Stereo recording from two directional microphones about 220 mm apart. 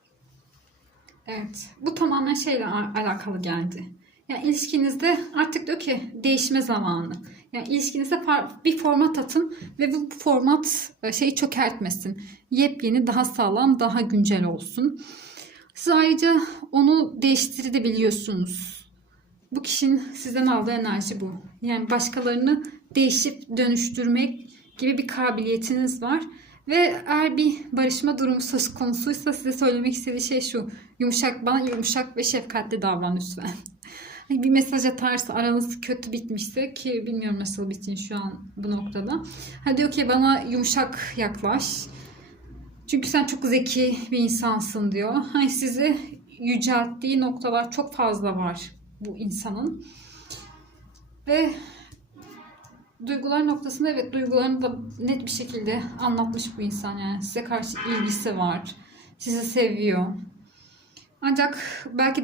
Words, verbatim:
Evet. Bu tamamen şeyle alakalı geldi. Yani ilişkinizde artık diyor ki değişme zamanı. Yani ilişkinizde bir format atın ve bu format şeyi çökertmesin. Yepyeni, daha sağlam, daha güncel olsun. Siz ayrıca onu değiştirebiliyorsunuz. Bu kişinin sizden aldığı enerji bu. Yani başkalarını değişip dönüştürmek gibi bir kabiliyetiniz var. Ve eğer bir barışma durumu söz konusuysa size söylemek istediği şey şu. Yumuşak, bana yumuşak ve şefkatli davran lütfen. Bir mesaj atarsa, aranız kötü bitmişse, ki bilmiyorum nasıl bittiğini şu an bu noktada. Ha diyor ki bana yumuşak yaklaş. Çünkü sen çok zeki bir insansın diyor. Hani sizi yücelttiği noktalar çok fazla var bu insanın. Ve duygular noktasında evet duygularını da net bir şekilde anlatmış bu insan. Yani size karşı ilgisi var. Sizi seviyor. Ancak belki de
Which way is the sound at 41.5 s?
45° right (ahead or behind).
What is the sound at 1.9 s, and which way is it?
A woman's voice, 50° right (ahead or behind).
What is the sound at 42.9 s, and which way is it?
A woman's voice, 45° right (ahead or behind).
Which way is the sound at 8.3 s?
50° right (ahead or behind).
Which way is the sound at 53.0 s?
50° right (ahead or behind).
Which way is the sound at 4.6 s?
50° right (ahead or behind).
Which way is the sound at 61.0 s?
45° right (ahead or behind).